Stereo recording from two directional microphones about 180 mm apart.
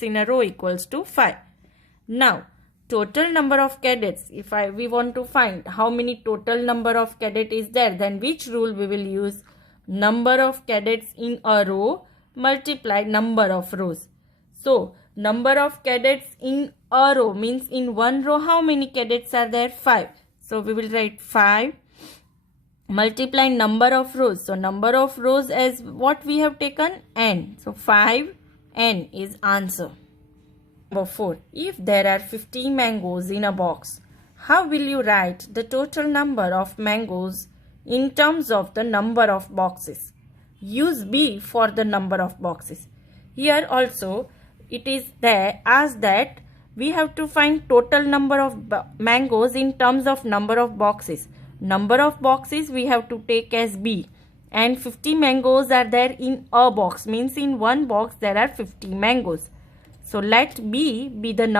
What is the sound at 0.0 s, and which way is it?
A woman's voice, 35° left (ahead or behind).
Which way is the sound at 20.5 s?
30° left (ahead or behind).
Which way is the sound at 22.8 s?
25° left (ahead or behind).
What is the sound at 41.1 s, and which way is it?
A woman's voice, 15° left (ahead or behind).